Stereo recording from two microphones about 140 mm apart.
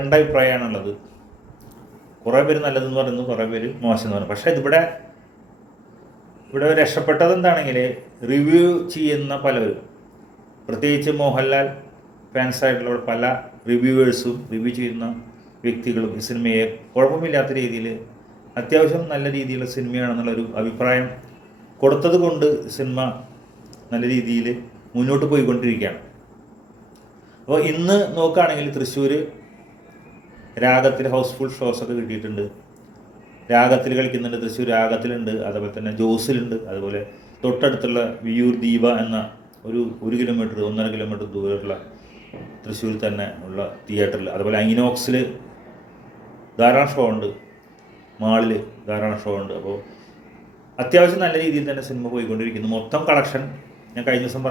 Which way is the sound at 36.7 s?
25° right (ahead or behind).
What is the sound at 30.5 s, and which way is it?
Speech, 30° right (ahead or behind).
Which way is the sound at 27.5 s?
25° right (ahead or behind).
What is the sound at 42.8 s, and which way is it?
Speech, 30° right (ahead or behind).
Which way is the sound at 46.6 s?
30° right (ahead or behind).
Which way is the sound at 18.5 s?
30° right (ahead or behind).